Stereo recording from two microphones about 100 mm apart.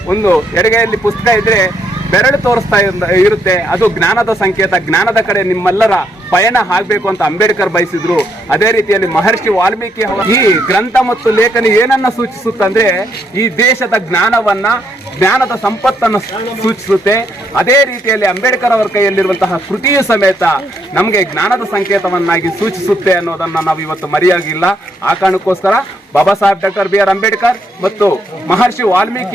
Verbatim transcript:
ಒಂದು ಎಡಗೈಯಲ್ಲಿ ಪುಸ್ತಕ ಇದ್ರೆ ಬೆರಳು ತೋರಿಸ್ತಾ ಇರುತ್ತೆ, ಅದು ಜ್ಞಾನದ ಸಂಕೇತ. ಜ್ಞಾನದ ಕಡೆ ನಿಮ್ಮೆಲ್ಲರ ಪಯಣ ಆಗಬೇಕು ಅಂತ ಅಂಬೇಡ್ಕರ್ ಬಯಸಿದ್ರು. ಅದೇ ರೀತಿಯಲ್ಲಿ ಮಹರ್ಷಿ ವಾಲ್ಮೀಕಿ ಈ ಗ್ರಂಥ ಮತ್ತು ಲೇಖನಿ ಏನನ್ನ ಸೂಚಿಸುತ್ತಂದ್ರೆ ಈ ದೇಶದ ಜ್ಞಾನವನ್ನ, ಜ್ಞಾನದ ಸಂಪತ್ತನ್ನು ಸೂಚಿಸುತ್ತೆ. ಅದೇ ರೀತಿಯಲ್ಲಿ ಅಂಬೇಡ್ಕರ್ ಅವರ ಕೈಯಲ್ಲಿರುವಂತಹ ಕೃತಿಯು ಸಮೇತ ನಮಗೆ ಜ್ಞಾನದ ಸಂಕೇತವನ್ನಾಗಿ ಸೂಚಿಸುತ್ತೆ ಅನ್ನೋದನ್ನ ನಾವು ಇವತ್ತು ಮರೆಯಾಗಿಲ್ಲ. ಆ ಕಾರಣಕ್ಕೋಸ್ಕರ Baba Saheb doctor B R Ambedkar ಮತ್ತು ಮಹರ್ಷಿ ವಾಲ್ಮೀಕಿ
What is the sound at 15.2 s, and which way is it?
A man's voice, 25° left (ahead or behind).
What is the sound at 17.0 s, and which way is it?
A man's voice, 25° left (ahead or behind).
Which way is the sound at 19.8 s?
30° left (ahead or behind).